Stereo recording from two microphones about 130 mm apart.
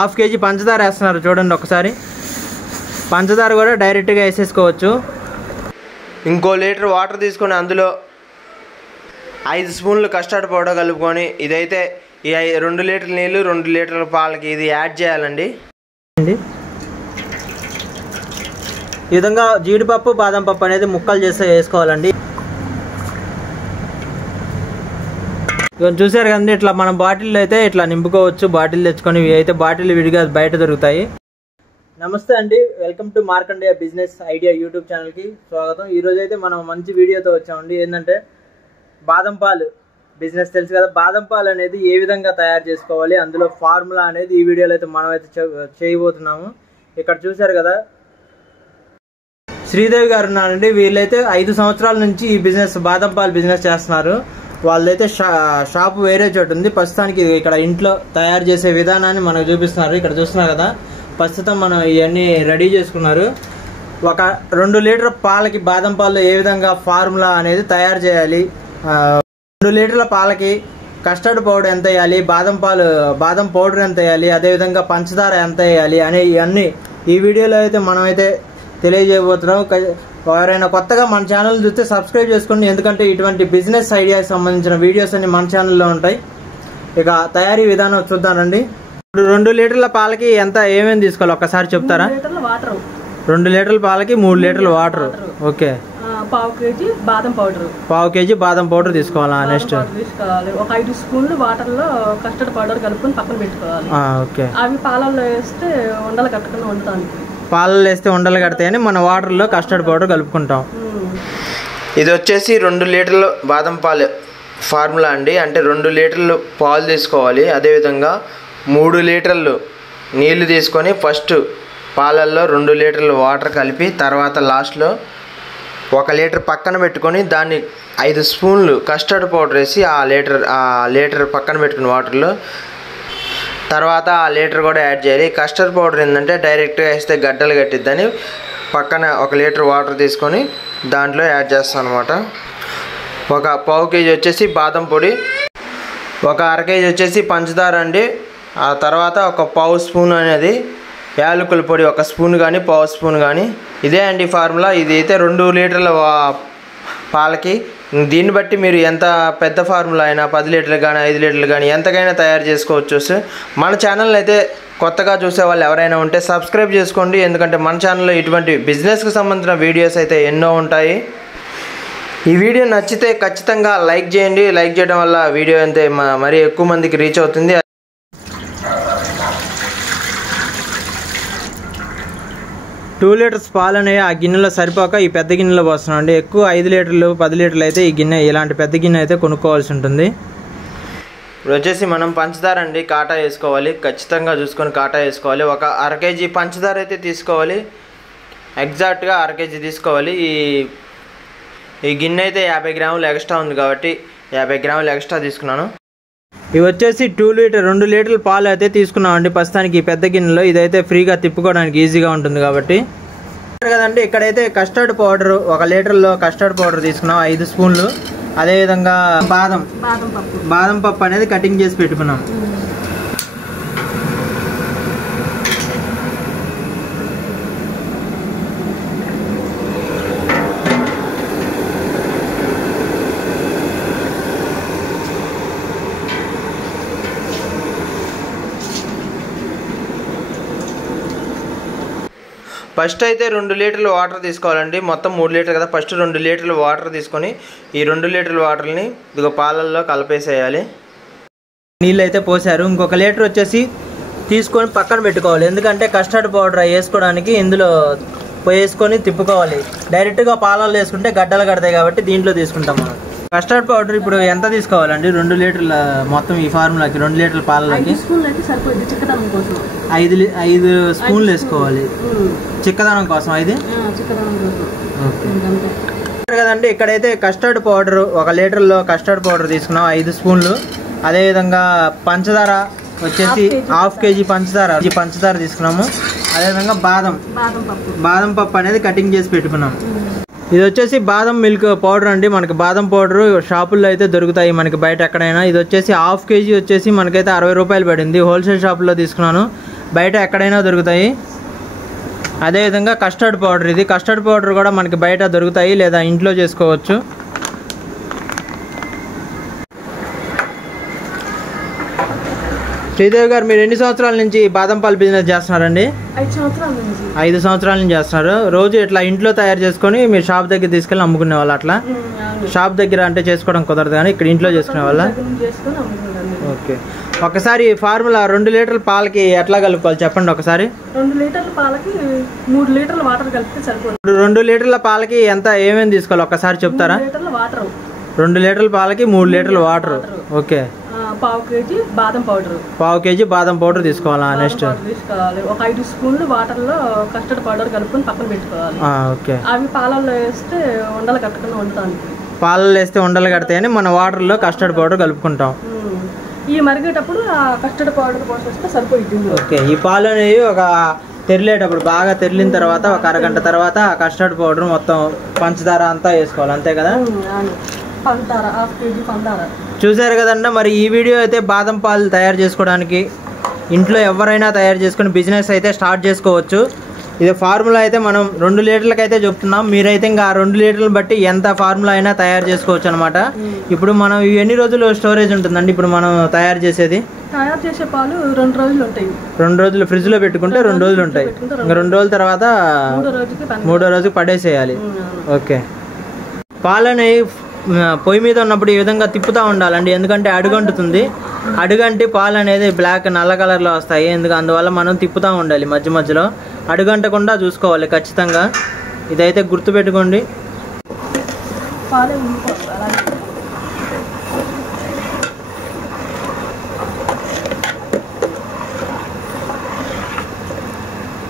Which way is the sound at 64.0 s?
20° left (ahead or behind).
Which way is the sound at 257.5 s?
5° right (ahead or behind).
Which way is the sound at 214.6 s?
5° right (ahead or behind).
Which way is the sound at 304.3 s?
Centre (ahead or behind).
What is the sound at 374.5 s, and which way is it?
A man's voice, 5° left (ahead or behind).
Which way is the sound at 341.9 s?
10° left (ahead or behind).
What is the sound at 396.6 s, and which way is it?
A man's voice, centre (ahead or behind).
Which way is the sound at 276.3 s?
10° left (ahead or behind).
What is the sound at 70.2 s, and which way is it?
Speech, 25° left (ahead or behind).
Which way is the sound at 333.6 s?
10° left (ahead or behind).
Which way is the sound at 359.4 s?
Centre (ahead or behind).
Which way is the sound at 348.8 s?
10° left (ahead or behind).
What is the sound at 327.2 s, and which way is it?
Speech, 5° left (ahead or behind).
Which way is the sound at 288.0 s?
5° right (ahead or behind).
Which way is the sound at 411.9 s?
25° left (ahead or behind).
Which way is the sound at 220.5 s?
5° right (ahead or behind).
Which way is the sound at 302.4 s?
5° left (ahead or behind).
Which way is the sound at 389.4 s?
10° left (ahead or behind).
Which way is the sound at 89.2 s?
10° left (ahead or behind).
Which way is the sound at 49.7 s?
15° left (ahead or behind).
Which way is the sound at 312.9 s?
5° left (ahead or behind).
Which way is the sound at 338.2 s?
10° left (ahead or behind).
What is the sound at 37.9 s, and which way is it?
Speech, 10° left (ahead or behind).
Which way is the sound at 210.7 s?
10° right (ahead or behind).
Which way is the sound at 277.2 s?
5° right (ahead or behind).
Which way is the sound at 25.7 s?
5° left (ahead or behind).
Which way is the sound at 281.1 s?
Centre (ahead or behind).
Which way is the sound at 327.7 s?
5° left (ahead or behind).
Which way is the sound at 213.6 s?
10° left (ahead or behind).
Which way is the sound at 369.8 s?
Centre (ahead or behind).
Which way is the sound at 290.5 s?
Centre (ahead or behind).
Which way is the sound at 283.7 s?
5° right (ahead or behind).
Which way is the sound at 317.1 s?
5° left (ahead or behind).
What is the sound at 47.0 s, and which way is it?
Speech, 15° left (ahead or behind).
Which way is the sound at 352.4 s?
10° left (ahead or behind).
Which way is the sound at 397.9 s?
5° right (ahead or behind).